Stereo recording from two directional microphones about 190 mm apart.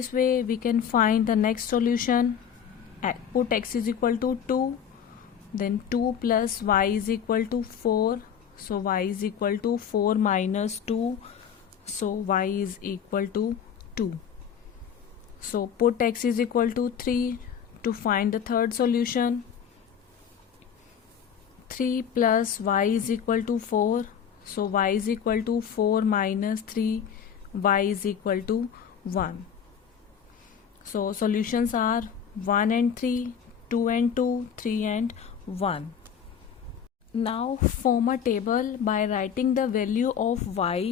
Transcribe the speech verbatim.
This way we can find the next solution. Put x is equal to two, then two plus y is equal to four, so y is equal to four minus two, so y is equal to two. So put x is equal to three to find the third solution. three plus y is equal to four, so y is equal to four minus three, y is equal to one. So solutions are one and three, two and two, three and one. Now form a table by writing the value of y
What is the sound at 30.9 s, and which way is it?
A woman's voice, 45° left (ahead or behind).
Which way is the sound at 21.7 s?
45° left (ahead or behind).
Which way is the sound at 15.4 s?
50° left (ahead or behind).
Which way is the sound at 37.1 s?
30° left (ahead or behind).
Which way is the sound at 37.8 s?
45° left (ahead or behind).